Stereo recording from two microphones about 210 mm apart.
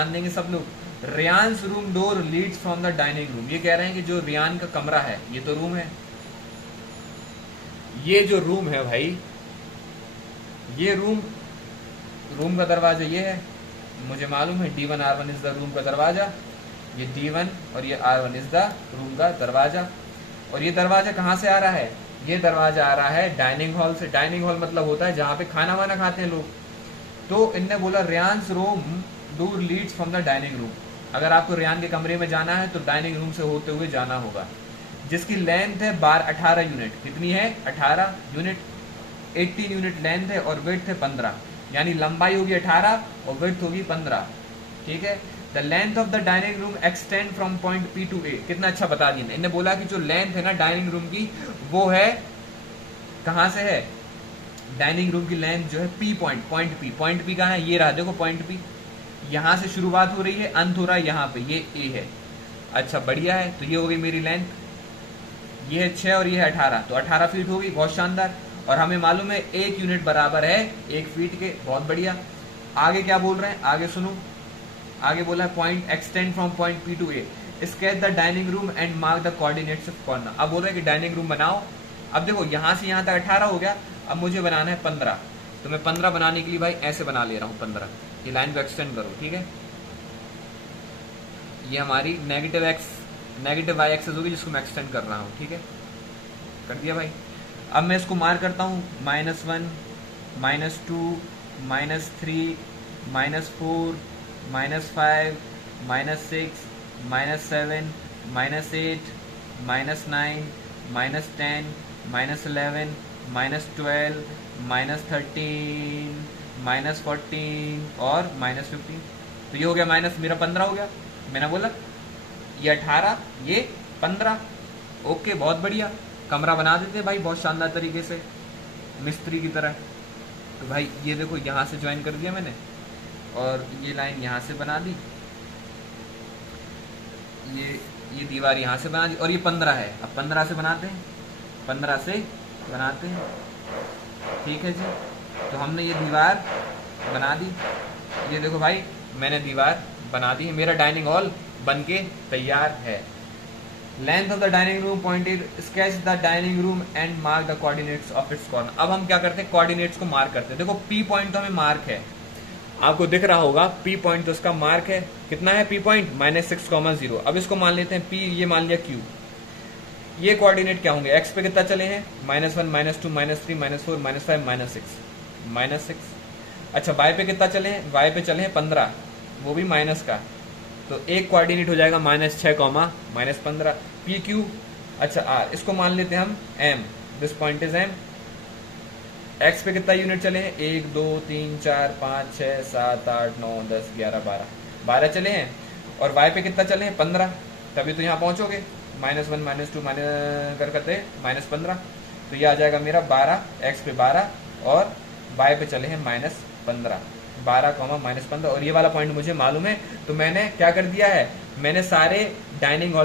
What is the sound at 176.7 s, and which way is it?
Speech, 35° left (ahead or behind).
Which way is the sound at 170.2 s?
35° left (ahead or behind).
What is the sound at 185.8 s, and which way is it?
Speech, 40° left (ahead or behind).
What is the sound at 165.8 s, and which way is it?
Speech, 35° left (ahead or behind).